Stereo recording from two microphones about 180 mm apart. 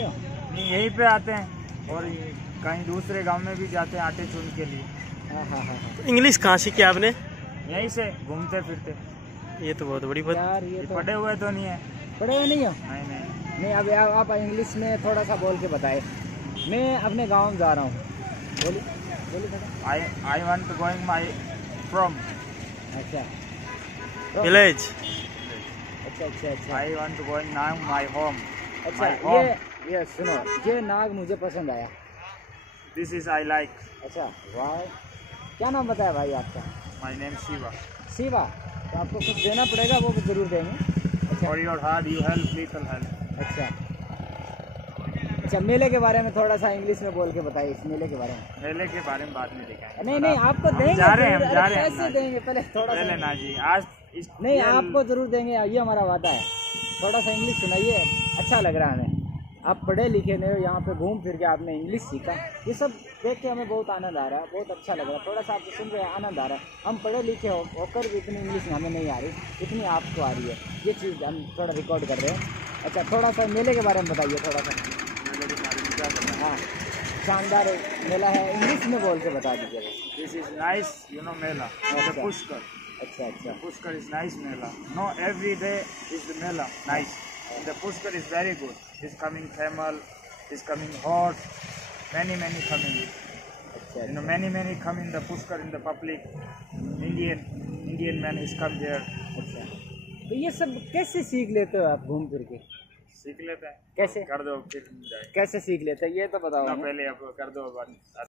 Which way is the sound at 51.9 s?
30° left (ahead or behind).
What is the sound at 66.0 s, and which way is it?
Speech, 35° left (ahead or behind).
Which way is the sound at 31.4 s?
50° left (ahead or behind).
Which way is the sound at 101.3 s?
35° left (ahead or behind).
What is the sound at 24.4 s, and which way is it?
Speech, 15° right (ahead or behind).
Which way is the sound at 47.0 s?
40° left (ahead or behind).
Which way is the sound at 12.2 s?
45° left (ahead or behind).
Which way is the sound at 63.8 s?
30° left (ahead or behind).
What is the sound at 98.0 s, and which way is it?
Speech, 15° right (ahead or behind).